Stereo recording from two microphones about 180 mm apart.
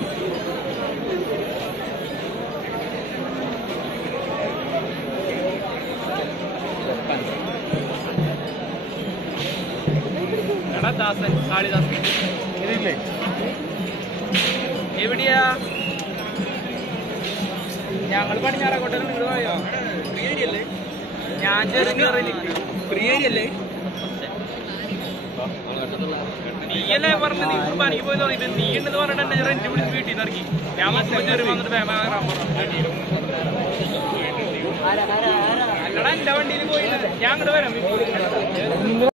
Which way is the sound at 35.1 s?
40° left (ahead or behind).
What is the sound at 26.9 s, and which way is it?
Speech, 5° left (ahead or behind).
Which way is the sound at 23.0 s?
65° left (ahead or behind).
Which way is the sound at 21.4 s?
15° left (ahead or behind).